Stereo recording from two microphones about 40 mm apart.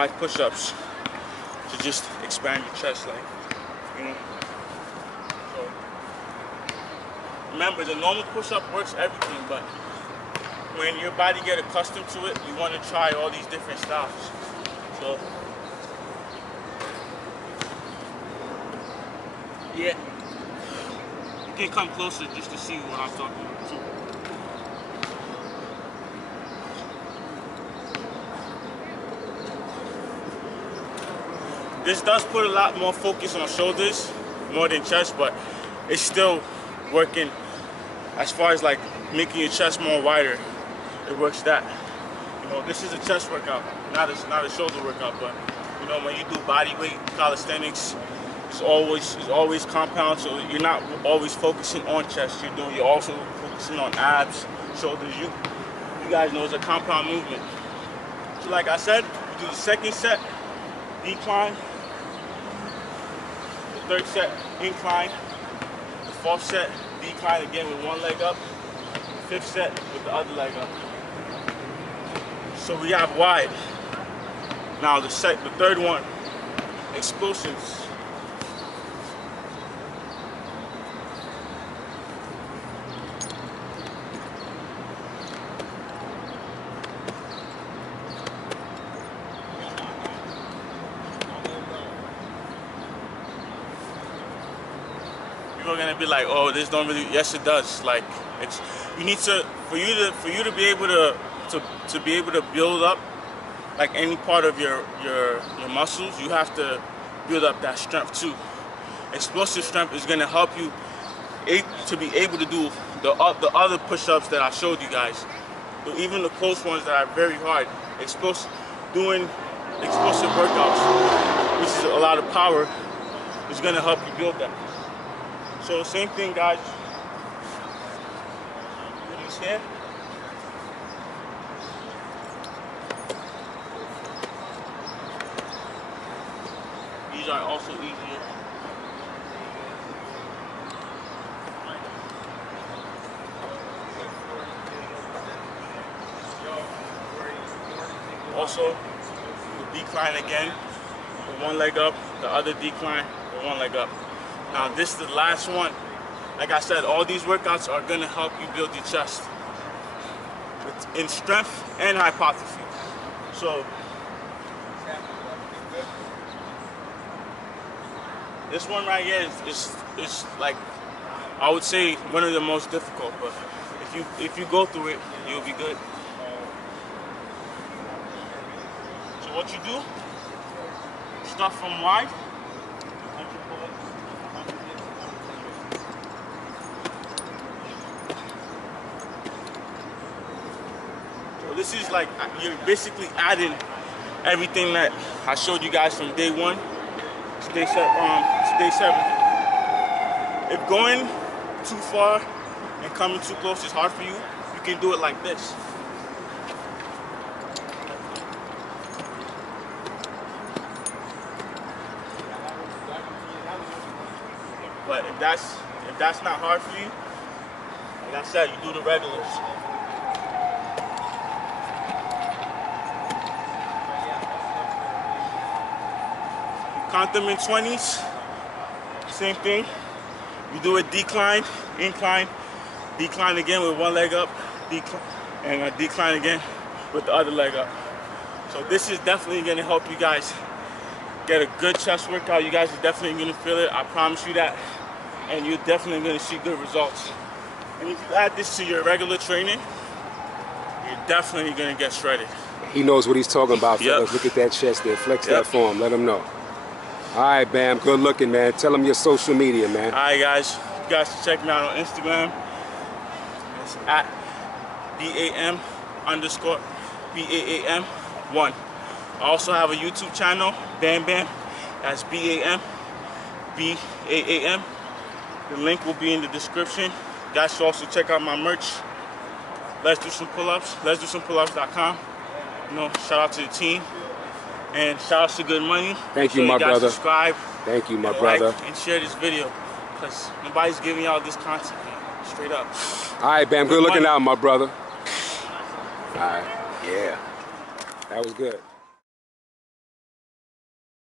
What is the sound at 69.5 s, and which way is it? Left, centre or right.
Speech, centre.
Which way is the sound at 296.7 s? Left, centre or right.
Centre.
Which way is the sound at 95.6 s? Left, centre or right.
Centre.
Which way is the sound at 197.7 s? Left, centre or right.
Right.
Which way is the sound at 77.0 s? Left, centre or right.
Centre.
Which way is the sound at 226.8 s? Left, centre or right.
Centre.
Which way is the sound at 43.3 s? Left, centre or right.
Centre.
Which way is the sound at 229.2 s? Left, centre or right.
Centre.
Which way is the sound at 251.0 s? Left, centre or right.
Centre.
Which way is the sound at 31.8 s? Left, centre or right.
Centre.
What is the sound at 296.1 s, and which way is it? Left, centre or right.
Speech, centre.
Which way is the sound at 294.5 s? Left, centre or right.
Centre.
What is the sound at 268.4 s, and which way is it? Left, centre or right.
Speech, centre.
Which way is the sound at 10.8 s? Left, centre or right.
Centre.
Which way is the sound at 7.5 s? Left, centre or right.
Centre.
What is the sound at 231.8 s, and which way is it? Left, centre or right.
Speech, centre.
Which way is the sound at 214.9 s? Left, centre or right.
Centre.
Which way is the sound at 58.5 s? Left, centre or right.
Centre.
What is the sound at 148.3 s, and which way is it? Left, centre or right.
Speech, centre.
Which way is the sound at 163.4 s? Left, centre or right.
Centre.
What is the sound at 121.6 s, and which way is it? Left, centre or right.
Speech, centre.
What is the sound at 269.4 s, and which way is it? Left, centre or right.
Speech, centre.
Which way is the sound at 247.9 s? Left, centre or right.
Centre.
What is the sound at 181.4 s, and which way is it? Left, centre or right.
Speech, centre.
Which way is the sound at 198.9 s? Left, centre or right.
Right.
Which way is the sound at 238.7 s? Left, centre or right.
Centre.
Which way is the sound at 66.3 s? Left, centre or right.
Right.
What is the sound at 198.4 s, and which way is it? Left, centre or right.
Police car, centre.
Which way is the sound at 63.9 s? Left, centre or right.
Centre.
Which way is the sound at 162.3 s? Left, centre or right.
Centre.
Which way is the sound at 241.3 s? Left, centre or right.
Centre.